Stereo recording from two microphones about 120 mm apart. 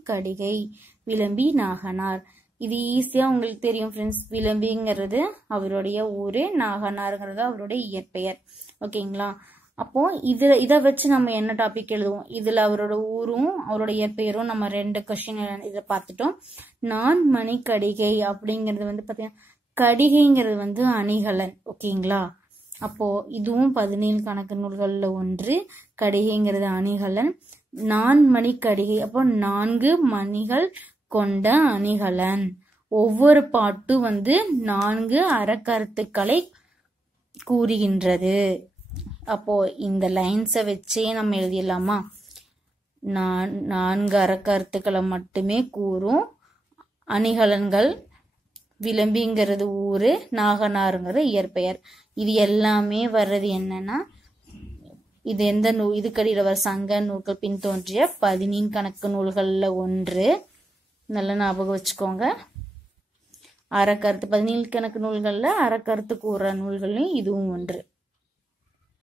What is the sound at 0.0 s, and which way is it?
A woman's voice, 20° right (ahead or behind).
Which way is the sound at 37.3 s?
Centre (ahead or behind).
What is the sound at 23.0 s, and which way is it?
A woman's voice, 15° right (ahead or behind).